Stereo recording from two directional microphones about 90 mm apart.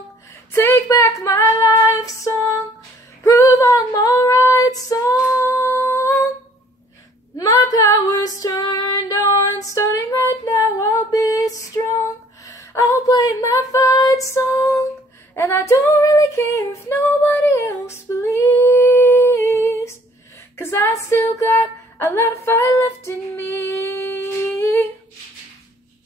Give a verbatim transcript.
Take back my life song, prove I'm alright song. My power's turned on, starting right now I'll be strong. I'll play my fight song, and I don't really care if nobody else believes, 'cause I still got a lot of fight left in me.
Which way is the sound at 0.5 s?
25° left (ahead or behind).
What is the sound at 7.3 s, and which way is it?
Female singing, 45° left (ahead or behind).